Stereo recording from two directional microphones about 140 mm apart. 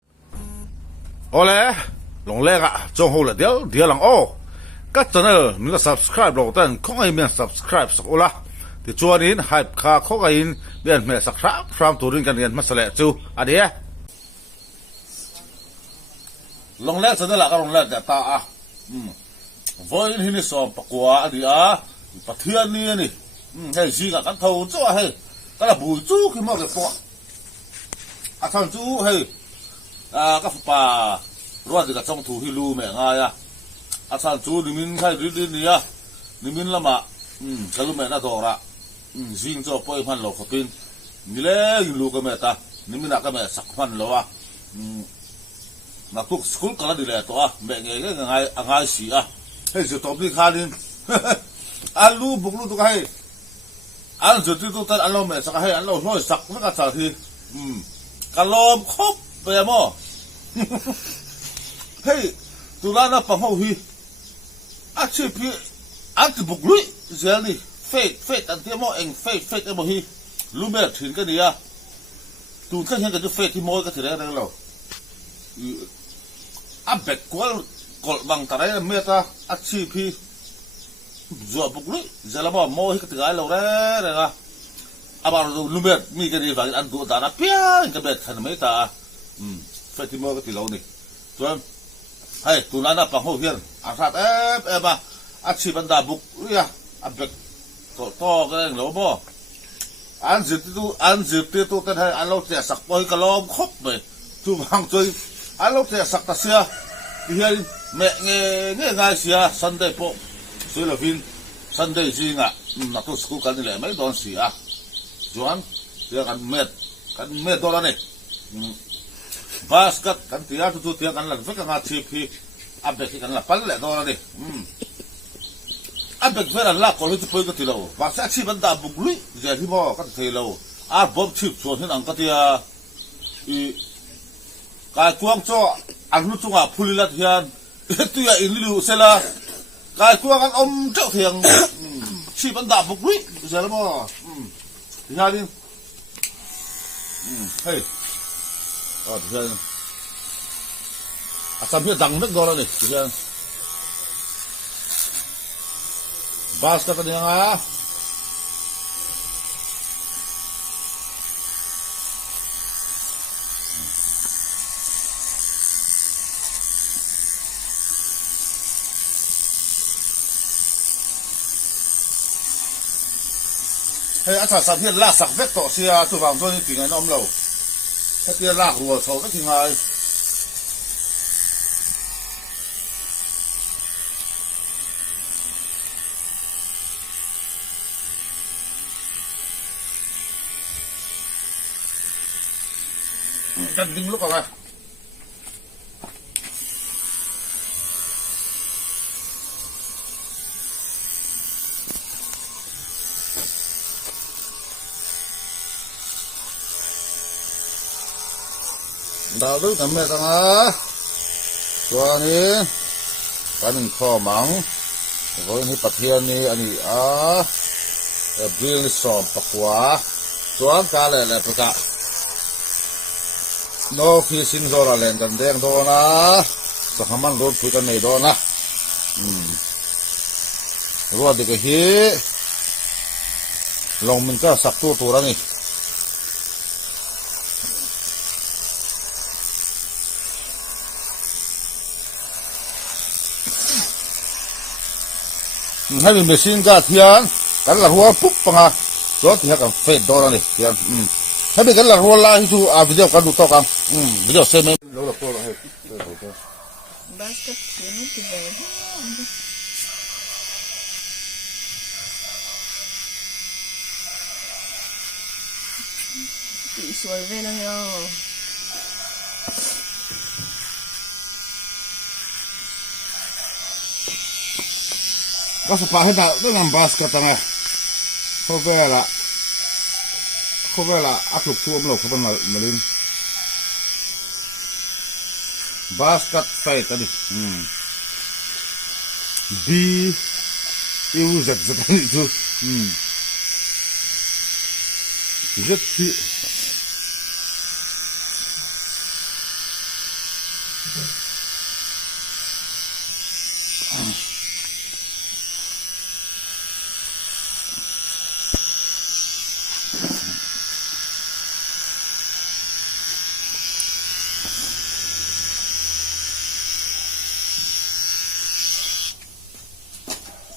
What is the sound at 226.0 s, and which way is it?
Speech, 50° left (ahead or behind).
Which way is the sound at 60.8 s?
Centre (ahead or behind).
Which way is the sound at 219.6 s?
30° left (ahead or behind).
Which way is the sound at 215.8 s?
20° left (ahead or behind).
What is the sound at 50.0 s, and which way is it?
Speech, 20° right (ahead or behind).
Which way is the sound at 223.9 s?
35° left (ahead or behind).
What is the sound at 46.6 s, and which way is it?
Speech, centre (ahead or behind).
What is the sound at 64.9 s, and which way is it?
Speech, centre (ahead or behind).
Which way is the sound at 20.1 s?
10° right (ahead or behind).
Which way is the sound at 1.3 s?
10° left (ahead or behind).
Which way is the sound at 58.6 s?
50° right (ahead or behind).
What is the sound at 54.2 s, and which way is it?
A man's voice, centre (ahead or behind).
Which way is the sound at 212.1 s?
35° left (ahead or behind).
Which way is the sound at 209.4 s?
30° left (ahead or behind).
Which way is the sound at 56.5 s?
25° right (ahead or behind).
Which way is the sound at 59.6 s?
Centre (ahead or behind).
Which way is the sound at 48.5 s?
Centre (ahead or behind).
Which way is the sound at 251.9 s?
35° left (ahead or behind).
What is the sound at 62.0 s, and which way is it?
Speech, centre (ahead or behind).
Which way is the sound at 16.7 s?
Centre (ahead or behind).